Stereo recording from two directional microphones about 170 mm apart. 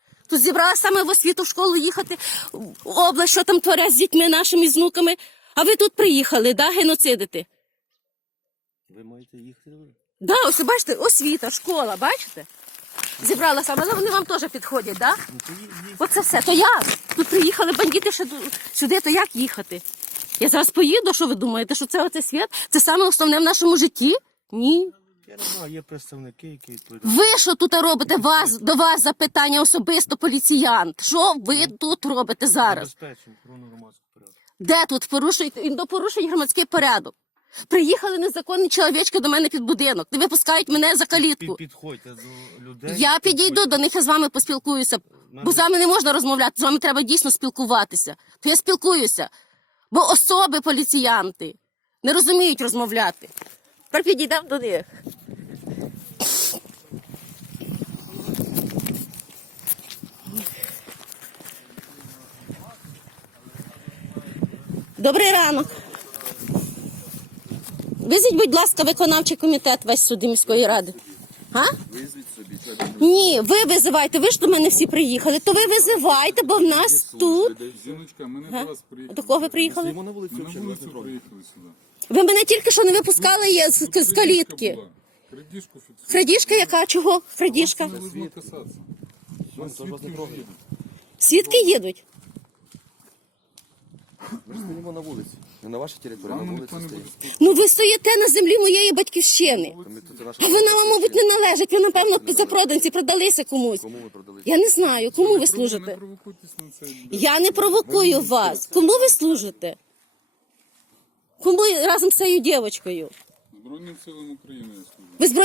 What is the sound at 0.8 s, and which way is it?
Speech, centre (ahead or behind).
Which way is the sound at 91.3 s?
45° right (ahead or behind).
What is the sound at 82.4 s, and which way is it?
Speech, 50° right (ahead or behind).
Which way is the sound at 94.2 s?
50° right (ahead or behind).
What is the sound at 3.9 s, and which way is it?
Speech, 40° right (ahead or behind).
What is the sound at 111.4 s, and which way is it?
Speech, 30° right (ahead or behind).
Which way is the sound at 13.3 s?
5° left (ahead or behind).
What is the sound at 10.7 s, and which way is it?
Speech, 15° right (ahead or behind).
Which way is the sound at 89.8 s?
60° right (ahead or behind).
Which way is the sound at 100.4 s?
55° right (ahead or behind).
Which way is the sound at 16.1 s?
25° right (ahead or behind).